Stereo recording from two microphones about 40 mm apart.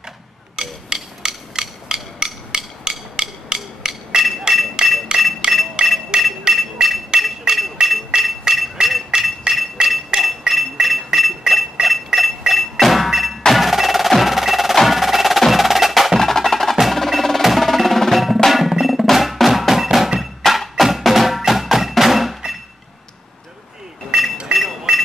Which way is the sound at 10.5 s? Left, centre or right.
Centre.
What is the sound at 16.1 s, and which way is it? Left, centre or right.
Music, centre.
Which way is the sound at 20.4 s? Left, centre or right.
Centre.